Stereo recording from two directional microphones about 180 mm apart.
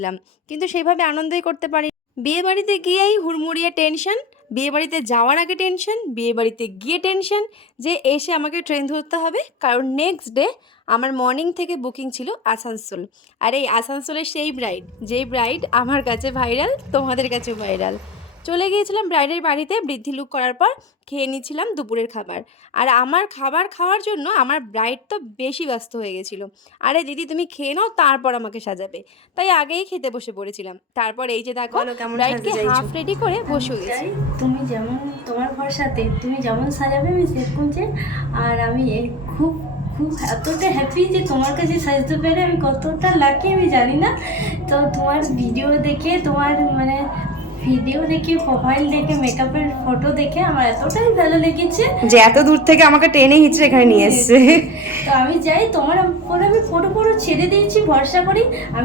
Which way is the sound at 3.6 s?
40° left (ahead or behind).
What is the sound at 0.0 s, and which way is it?
Speech, 45° left (ahead or behind).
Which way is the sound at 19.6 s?
30° left (ahead or behind).